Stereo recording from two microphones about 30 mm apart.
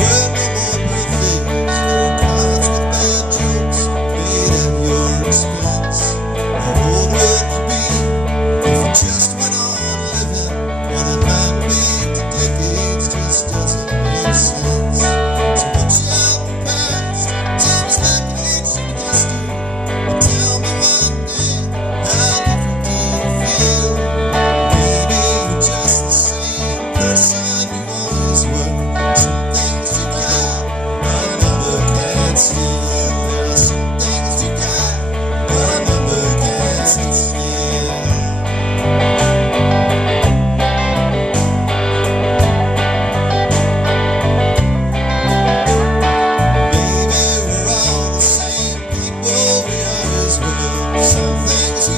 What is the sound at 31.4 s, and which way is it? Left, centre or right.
Music, right.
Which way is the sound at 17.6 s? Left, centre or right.
Right.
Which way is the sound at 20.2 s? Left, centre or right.
Right.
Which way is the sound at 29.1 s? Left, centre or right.
Right.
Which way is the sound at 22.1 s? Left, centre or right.
Right.